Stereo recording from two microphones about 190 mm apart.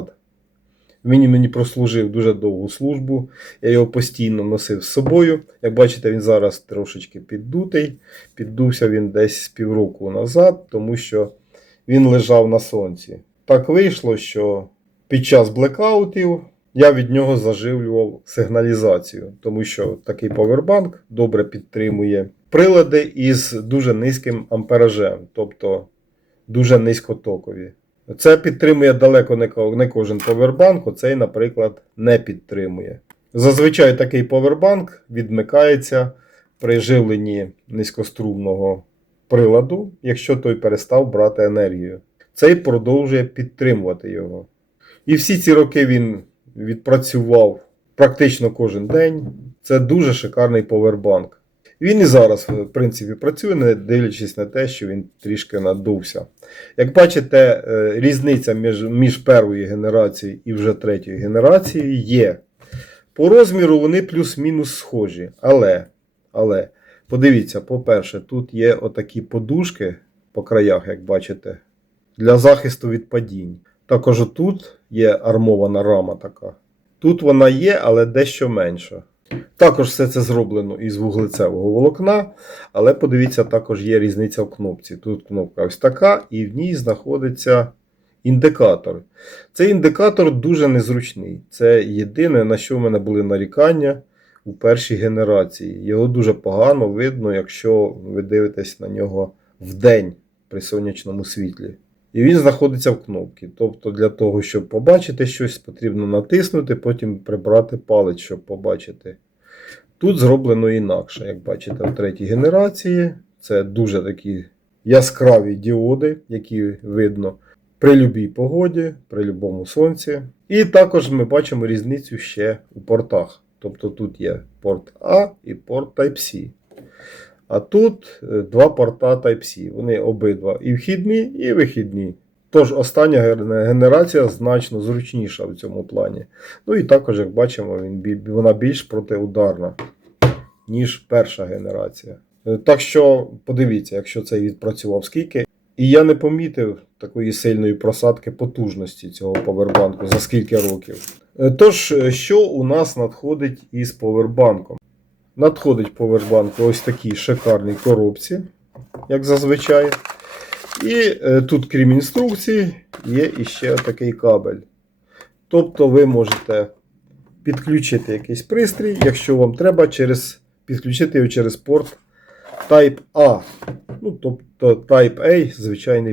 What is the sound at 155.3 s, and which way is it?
Speech, centre (ahead or behind).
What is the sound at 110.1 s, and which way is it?
Speech, centre (ahead or behind).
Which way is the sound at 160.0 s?
20° right (ahead or behind).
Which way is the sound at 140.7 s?
10° right (ahead or behind).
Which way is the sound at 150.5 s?
40° right (ahead or behind).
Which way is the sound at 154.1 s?
10° right (ahead or behind).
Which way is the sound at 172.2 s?
Centre (ahead or behind).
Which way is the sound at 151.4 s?
Centre (ahead or behind).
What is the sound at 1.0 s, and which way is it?
Speech, 5° right (ahead or behind).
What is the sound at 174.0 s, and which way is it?
Speech, 10° right (ahead or behind).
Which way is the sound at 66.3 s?
5° right (ahead or behind).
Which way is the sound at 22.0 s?
5° left (ahead or behind).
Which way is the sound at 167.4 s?
10° right (ahead or behind).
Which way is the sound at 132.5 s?
10° right (ahead or behind).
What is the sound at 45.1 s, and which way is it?
Speech, 5° right (ahead or behind).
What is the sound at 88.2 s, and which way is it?
Speech, 5° right (ahead or behind).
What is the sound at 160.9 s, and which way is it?
Speech, centre (ahead or behind).